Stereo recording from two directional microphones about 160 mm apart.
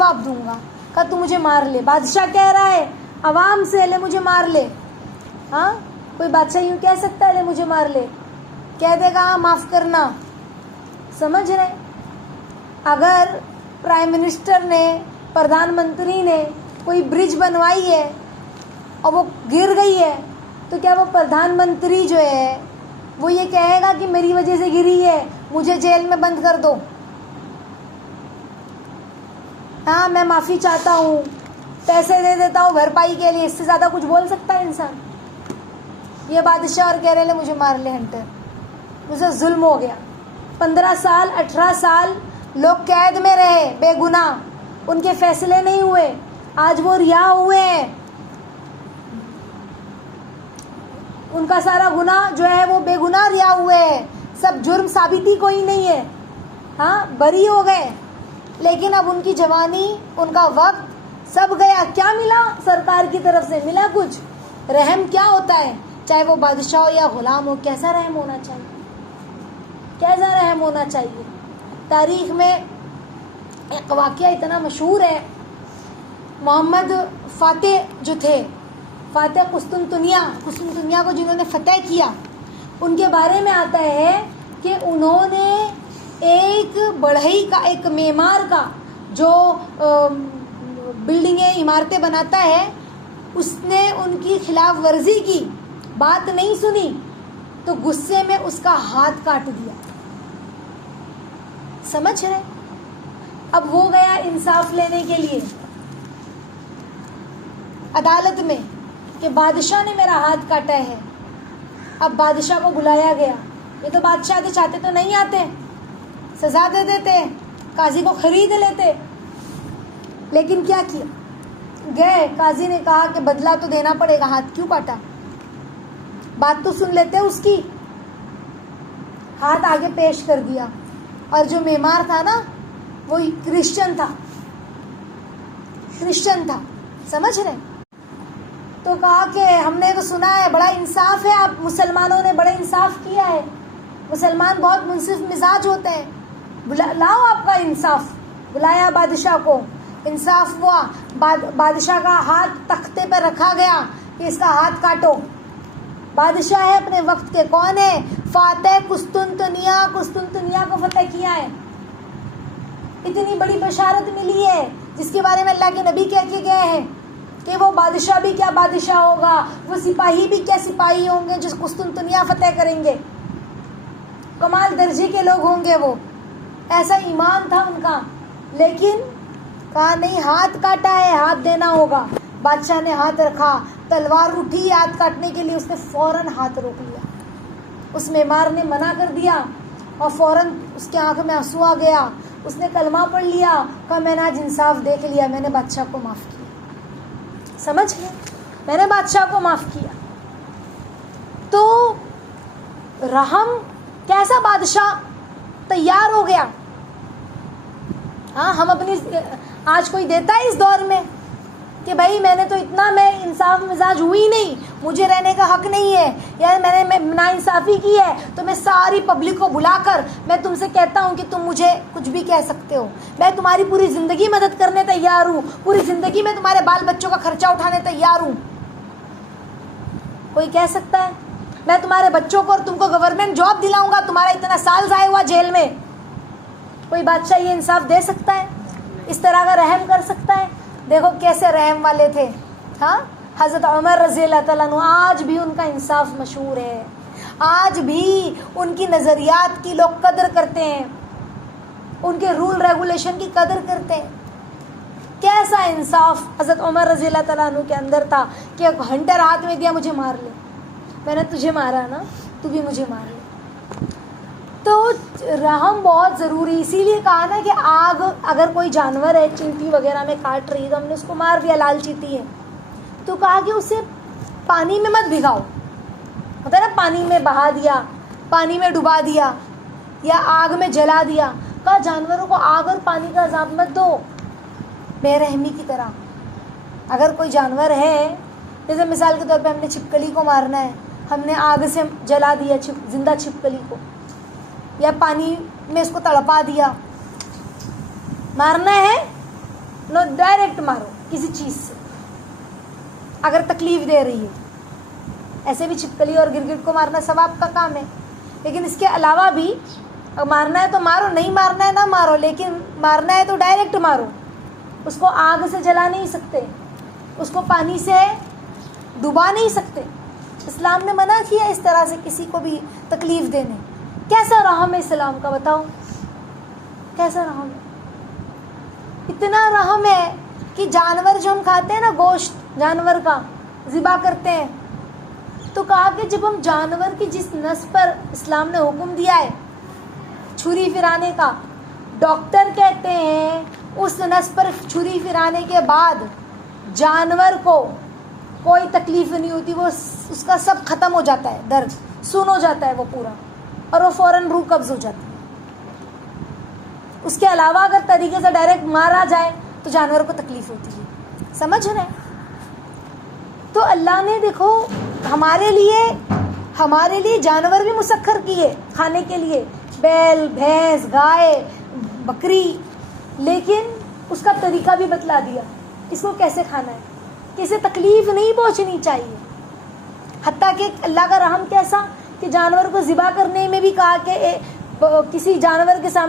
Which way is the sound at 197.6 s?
5° left (ahead or behind).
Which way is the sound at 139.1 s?
20° left (ahead or behind).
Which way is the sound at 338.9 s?
10° left (ahead or behind).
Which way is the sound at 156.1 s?
15° left (ahead or behind).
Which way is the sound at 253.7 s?
20° left (ahead or behind).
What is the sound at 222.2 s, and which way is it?
A woman's voice, 20° left (ahead or behind).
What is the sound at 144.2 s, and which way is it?
A woman's voice, 20° left (ahead or behind).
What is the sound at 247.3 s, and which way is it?
A woman's voice, 15° left (ahead or behind).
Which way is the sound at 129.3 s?
15° left (ahead or behind).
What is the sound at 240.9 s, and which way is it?
A woman's voice, 10° left (ahead or behind).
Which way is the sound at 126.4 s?
20° left (ahead or behind).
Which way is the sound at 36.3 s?
20° left (ahead or behind).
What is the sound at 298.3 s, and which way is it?
A woman's voice, 5° left (ahead or behind).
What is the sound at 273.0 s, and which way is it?
A woman's voice, 5° left (ahead or behind).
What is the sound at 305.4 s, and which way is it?
A woman's voice, 10° left (ahead or behind).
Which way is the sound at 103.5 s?
30° left (ahead or behind).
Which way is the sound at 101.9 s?
30° left (ahead or behind).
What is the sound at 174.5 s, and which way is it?
A woman's voice, 15° left (ahead or behind).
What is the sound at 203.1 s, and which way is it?
A woman's voice, centre (ahead or behind).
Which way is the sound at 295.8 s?
10° left (ahead or behind).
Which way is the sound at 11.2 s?
20° left (ahead or behind).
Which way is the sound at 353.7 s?
5° left (ahead or behind).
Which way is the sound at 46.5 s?
20° left (ahead or behind).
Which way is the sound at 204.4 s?
Centre (ahead or behind).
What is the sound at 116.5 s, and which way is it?
A woman's voice, 35° left (ahead or behind).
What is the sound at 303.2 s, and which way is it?
A woman's voice, 5° left (ahead or behind).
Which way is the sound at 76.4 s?
25° left (ahead or behind).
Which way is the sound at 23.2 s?
20° left (ahead or behind).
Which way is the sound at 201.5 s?
Centre (ahead or behind).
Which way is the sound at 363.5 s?
10° left (ahead or behind).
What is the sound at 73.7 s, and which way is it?
A child's voice, 30° left (ahead or behind).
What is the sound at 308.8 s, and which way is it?
A woman's voice, 10° left (ahead or behind).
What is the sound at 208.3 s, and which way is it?
A child's voice, 10° left (ahead or behind).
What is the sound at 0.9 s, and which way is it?
A woman's voice, 20° left (ahead or behind).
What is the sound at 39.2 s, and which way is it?
A woman's voice, 20° left (ahead or behind).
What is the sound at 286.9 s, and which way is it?
A woman's voice, 10° left (ahead or behind).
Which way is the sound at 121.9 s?
20° left (ahead or behind).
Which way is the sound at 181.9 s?
15° left (ahead or behind).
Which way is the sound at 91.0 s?
25° left (ahead or behind).